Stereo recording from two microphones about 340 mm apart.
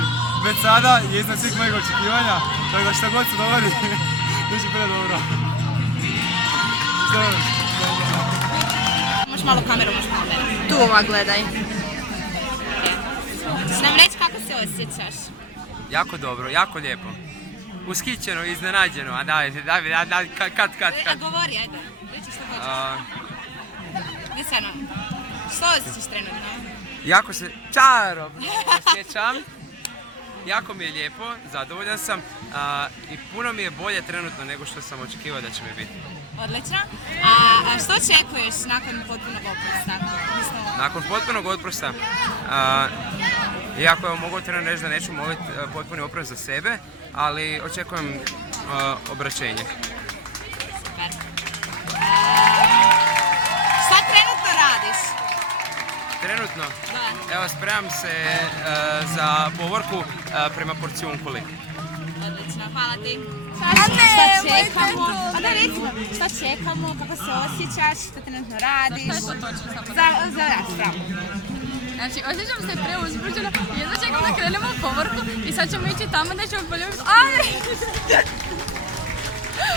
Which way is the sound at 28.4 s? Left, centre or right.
Left.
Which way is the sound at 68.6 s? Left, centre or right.
Left.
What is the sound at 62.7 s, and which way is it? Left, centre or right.
Speech, centre.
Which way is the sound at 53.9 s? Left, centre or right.
Left.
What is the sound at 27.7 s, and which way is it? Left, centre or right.
Speech, centre.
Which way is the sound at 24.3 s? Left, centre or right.
Left.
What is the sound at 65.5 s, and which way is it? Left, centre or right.
Speech, centre.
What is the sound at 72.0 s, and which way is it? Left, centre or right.
Speech, centre.